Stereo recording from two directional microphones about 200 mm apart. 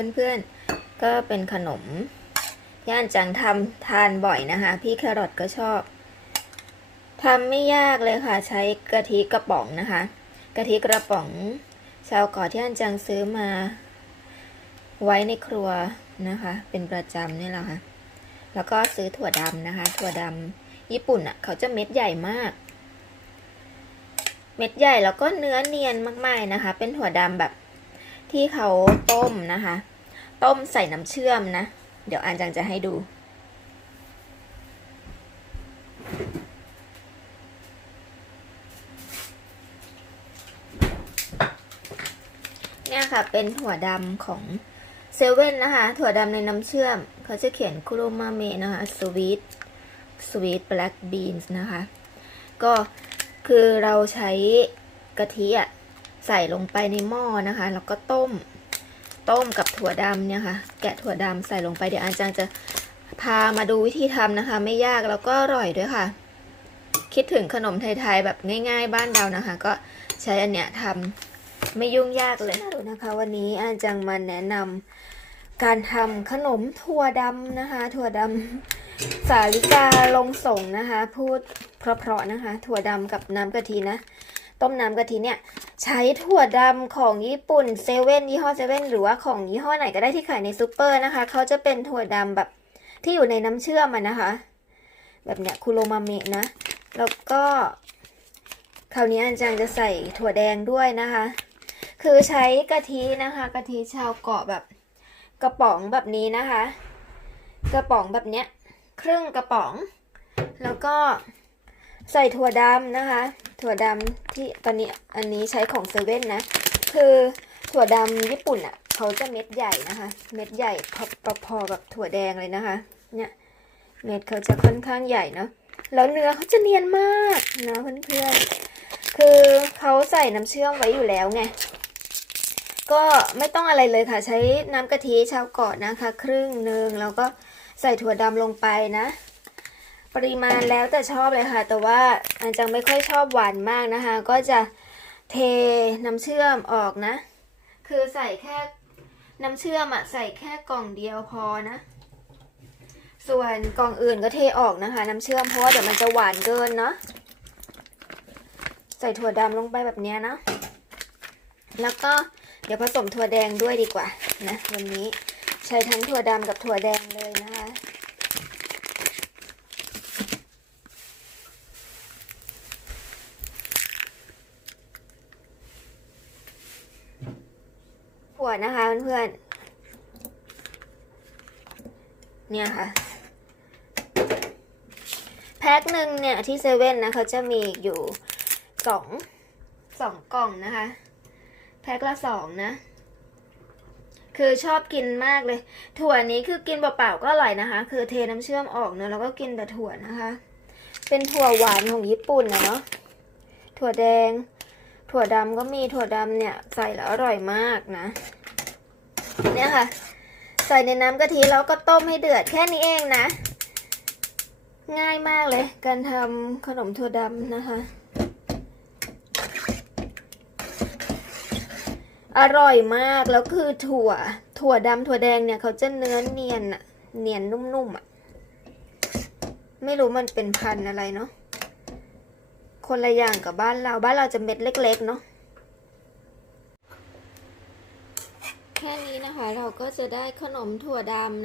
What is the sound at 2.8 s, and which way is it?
A woman's voice, 10° left (ahead or behind).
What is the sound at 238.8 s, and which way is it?
A woman's voice, 25° left (ahead or behind).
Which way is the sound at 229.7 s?
15° left (ahead or behind).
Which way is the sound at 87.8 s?
15° left (ahead or behind).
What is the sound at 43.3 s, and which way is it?
Speech, 10° left (ahead or behind).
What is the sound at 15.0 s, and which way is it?
A woman's voice, 10° left (ahead or behind).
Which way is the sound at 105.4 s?
20° left (ahead or behind).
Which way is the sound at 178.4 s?
15° left (ahead or behind).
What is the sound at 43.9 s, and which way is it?
A woman's voice, 10° left (ahead or behind).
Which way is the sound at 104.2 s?
20° right (ahead or behind).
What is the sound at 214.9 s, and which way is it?
A child's voice, 20° left (ahead or behind).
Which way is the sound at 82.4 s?
15° left (ahead or behind).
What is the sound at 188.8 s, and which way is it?
A woman's voice, 10° left (ahead or behind).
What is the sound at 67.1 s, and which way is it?
A woman's voice, centre (ahead or behind).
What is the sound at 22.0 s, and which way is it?
Speech, 10° left (ahead or behind).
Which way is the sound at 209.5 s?
15° left (ahead or behind).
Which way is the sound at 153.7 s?
15° left (ahead or behind).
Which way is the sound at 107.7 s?
20° left (ahead or behind).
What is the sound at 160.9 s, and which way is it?
Typewriter, centre (ahead or behind).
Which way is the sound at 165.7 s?
15° left (ahead or behind).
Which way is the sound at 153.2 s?
5° left (ahead or behind).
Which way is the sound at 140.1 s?
20° left (ahead or behind).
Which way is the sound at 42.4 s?
25° left (ahead or behind).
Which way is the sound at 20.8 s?
5° left (ahead or behind).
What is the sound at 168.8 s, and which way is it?
Crumpling, 50° right (ahead or behind).